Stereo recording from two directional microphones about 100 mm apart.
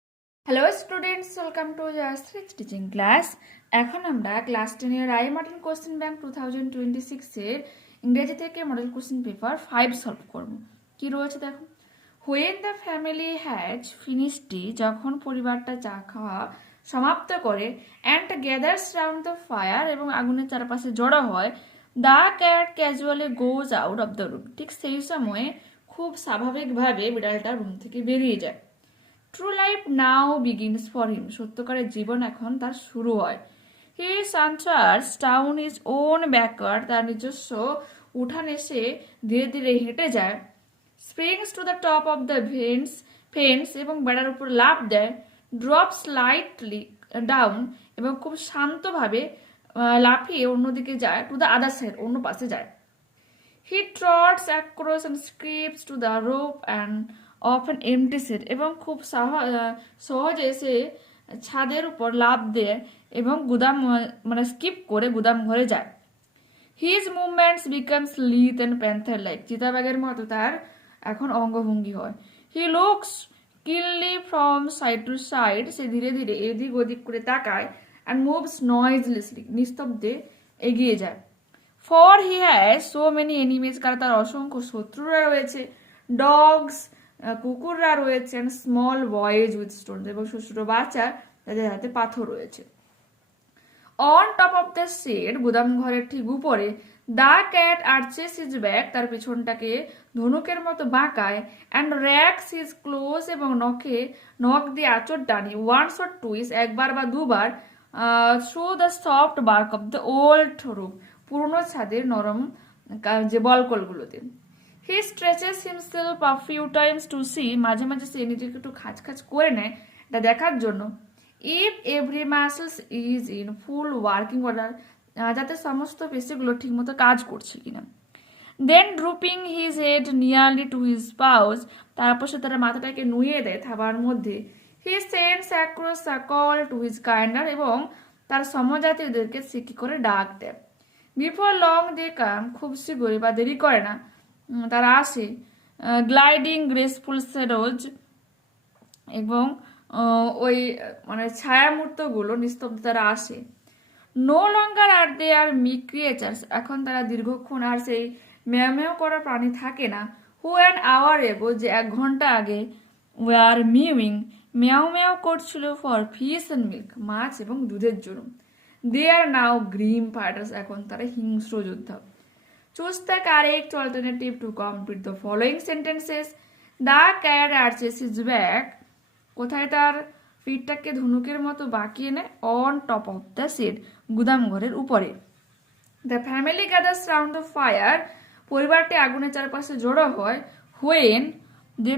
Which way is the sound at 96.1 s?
35° left (ahead or behind).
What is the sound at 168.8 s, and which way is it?
A woman's voice, 30° left (ahead or behind).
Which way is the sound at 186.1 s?
25° left (ahead or behind).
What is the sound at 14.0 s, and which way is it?
A woman's voice, 55° left (ahead or behind).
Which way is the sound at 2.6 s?
50° left (ahead or behind).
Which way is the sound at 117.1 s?
90° left.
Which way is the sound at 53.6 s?
50° left (ahead or behind).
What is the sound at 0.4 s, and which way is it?
A woman's voice, 35° left (ahead or behind).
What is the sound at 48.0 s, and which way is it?
A woman's voice, 45° left (ahead or behind).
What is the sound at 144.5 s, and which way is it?
A woman's voice, 40° left (ahead or behind).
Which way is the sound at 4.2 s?
45° left (ahead or behind).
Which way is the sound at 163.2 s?
90° left.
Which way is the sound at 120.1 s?
30° left (ahead or behind).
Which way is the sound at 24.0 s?
55° left (ahead or behind).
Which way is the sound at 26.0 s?
60° left (ahead or behind).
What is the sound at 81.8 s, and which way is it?
Speech, 55° left (ahead or behind).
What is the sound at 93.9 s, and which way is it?
A woman's voice, 35° left (ahead or behind).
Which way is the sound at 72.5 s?
50° left (ahead or behind).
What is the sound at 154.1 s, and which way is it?
Speech, 50° left (ahead or behind).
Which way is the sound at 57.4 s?
70° left (ahead or behind).